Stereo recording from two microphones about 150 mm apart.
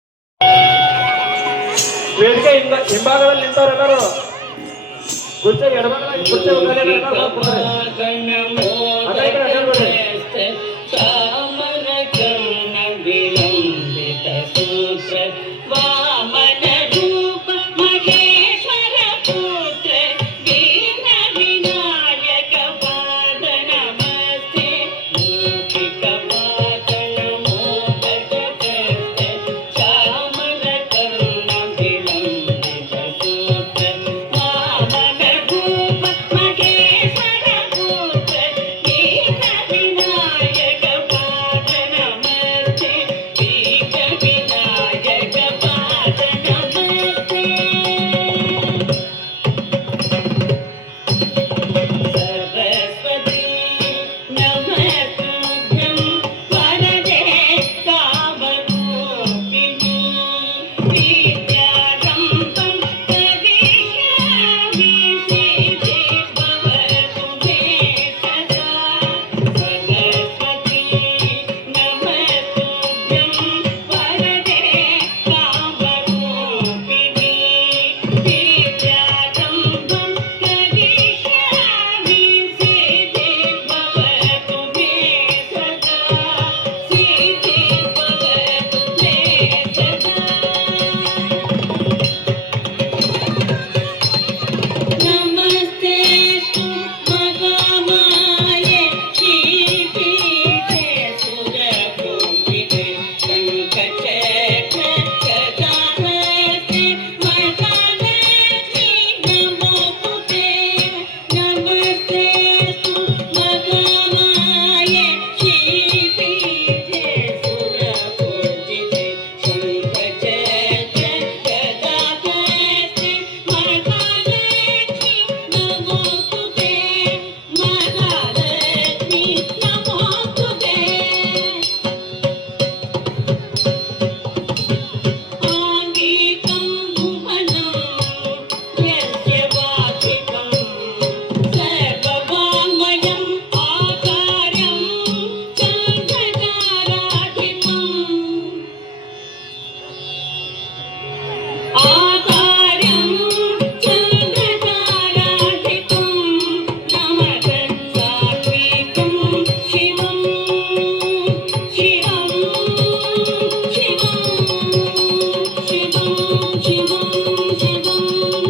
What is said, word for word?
ವೇದಿಕೆ ಹಿಂದ ಹಿಂಭಾಗದಲ್ಲಿ ನಿಂತವ್ರು ಎಲ್ಲರೂ ಕುರ್ಚಿ ಎಡಭಾಗದಲ್ಲಿ ಕುರ್ಚಿ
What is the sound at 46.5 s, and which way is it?
Music, 20° right (ahead or behind).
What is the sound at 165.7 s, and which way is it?
Music, 35° right (ahead or behind).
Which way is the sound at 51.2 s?
20° right (ahead or behind).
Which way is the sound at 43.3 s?
25° right (ahead or behind).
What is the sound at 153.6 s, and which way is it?
Carnatic music, 35° right (ahead or behind).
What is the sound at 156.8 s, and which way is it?
Music, 35° right (ahead or behind).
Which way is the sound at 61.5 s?
25° right (ahead or behind).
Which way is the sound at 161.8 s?
30° right (ahead or behind).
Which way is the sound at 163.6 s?
30° right (ahead or behind).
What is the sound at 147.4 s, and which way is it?
Music, 35° right (ahead or behind).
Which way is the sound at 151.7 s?
30° right (ahead or behind).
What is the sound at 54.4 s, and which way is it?
Music, 20° right (ahead or behind).